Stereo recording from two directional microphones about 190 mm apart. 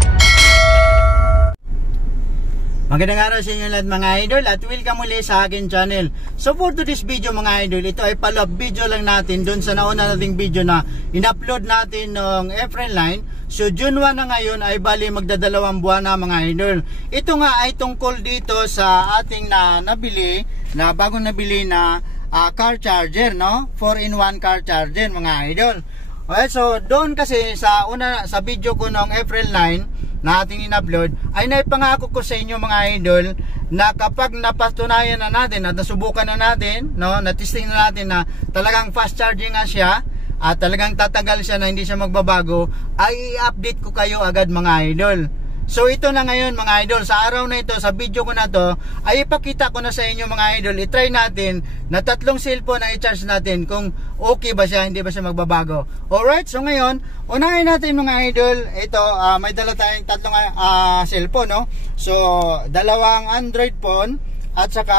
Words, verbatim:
Magandang araw sa inyo lahat mga idol at welcome muli sa akin channel. So for today's video mga idol, ito ay follow-up video lang natin dun sa nauna nating video na in-upload natin noong April nine. So June one na ngayon ay bali magdadalawang buwan na mga idol. Ito nga ay tungkol dito sa ating na nabili, na bagong nabili na uh, car charger, no? four in one car charger mga idol. Okay, so doon kasi sa una sa video ko noong April nine na ating in-upload ay naipangako ko sa inyo mga idol na kapag napatunayan na natin at nasubukan na natin, no, na-testing na natin na talagang fast charging nga siya at talagang tatagal siya na hindi siya magbabago, ay i-update ko kayo agad mga idol. So ito na ngayon mga idol, sa araw na ito, sa video ko na to, ay ipakita ko na sa inyo mga idol, i-try natin na tatlong cellphone na i-charge natin kung okay ba siya, hindi ba siya magbabago. Alright, so ngayon, unahin natin mga idol, ito, uh, may dala tayong tatlong uh, cellphone, no? So, dalawang Android phone, at saka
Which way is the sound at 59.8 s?
40° left (ahead or behind).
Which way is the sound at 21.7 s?
50° left (ahead or behind).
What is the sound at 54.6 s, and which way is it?
Speech, 5° left (ahead or behind).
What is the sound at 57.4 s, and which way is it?
A man's voice, 15° left (ahead or behind).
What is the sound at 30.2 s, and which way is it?
Speech, centre (ahead or behind).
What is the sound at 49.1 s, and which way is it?
Speech, centre (ahead or behind).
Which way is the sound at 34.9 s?
Centre (ahead or behind).